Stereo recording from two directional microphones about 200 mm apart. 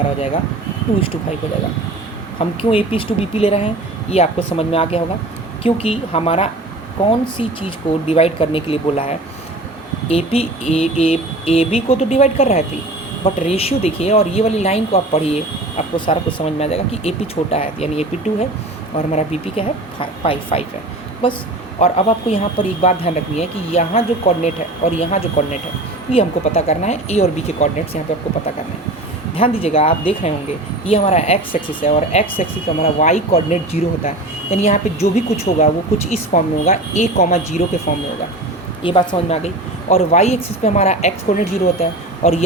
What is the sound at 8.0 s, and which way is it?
A woman's voice, 30° left (ahead or behind).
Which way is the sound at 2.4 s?
30° left (ahead or behind).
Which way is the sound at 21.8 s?
30° left (ahead or behind).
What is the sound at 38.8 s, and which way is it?
Speech, 25° left (ahead or behind).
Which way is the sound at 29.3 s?
30° left (ahead or behind).